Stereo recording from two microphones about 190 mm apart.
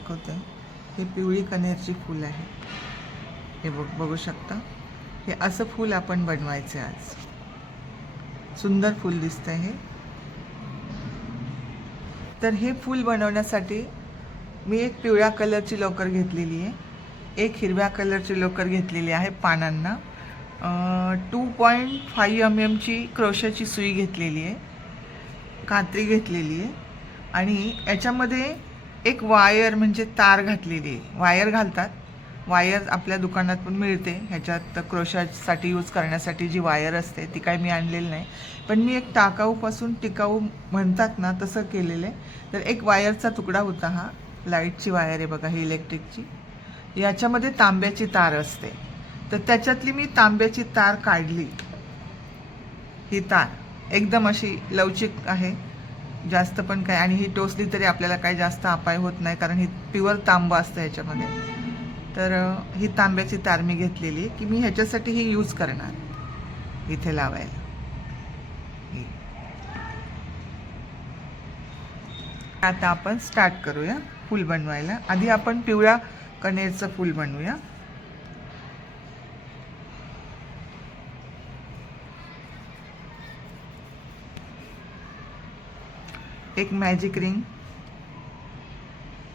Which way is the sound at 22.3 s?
5° right (ahead or behind).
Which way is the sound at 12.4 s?
5° right (ahead or behind).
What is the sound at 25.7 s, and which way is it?
A man's voice, 5° right (ahead or behind).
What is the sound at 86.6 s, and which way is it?
A woman's voice, 10° right (ahead or behind).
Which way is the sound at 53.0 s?
15° right (ahead or behind).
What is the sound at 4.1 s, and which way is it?
Speech, 25° right (ahead or behind).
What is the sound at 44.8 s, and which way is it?
A woman's voice, 15° right (ahead or behind).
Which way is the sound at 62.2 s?
15° right (ahead or behind).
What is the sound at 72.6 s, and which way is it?
A woman's voice, 10° right (ahead or behind).